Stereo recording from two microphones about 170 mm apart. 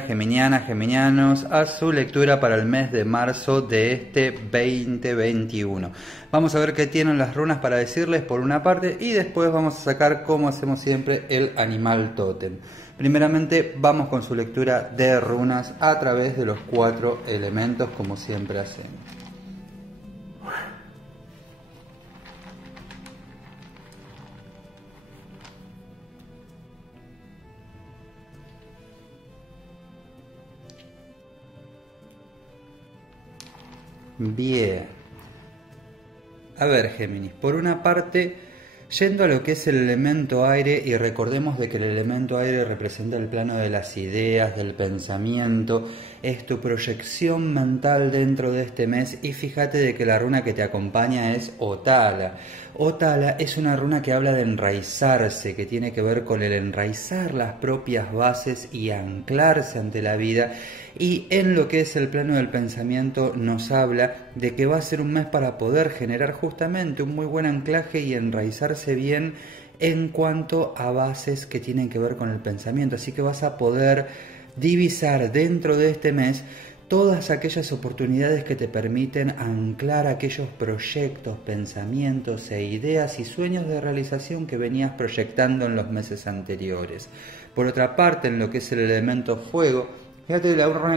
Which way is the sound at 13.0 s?
10° right (ahead or behind).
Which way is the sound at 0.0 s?
10° right (ahead or behind).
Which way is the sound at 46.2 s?
55° right (ahead or behind).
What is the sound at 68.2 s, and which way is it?
Speech, 55° right (ahead or behind).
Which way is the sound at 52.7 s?
50° right (ahead or behind).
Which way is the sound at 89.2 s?
30° right (ahead or behind).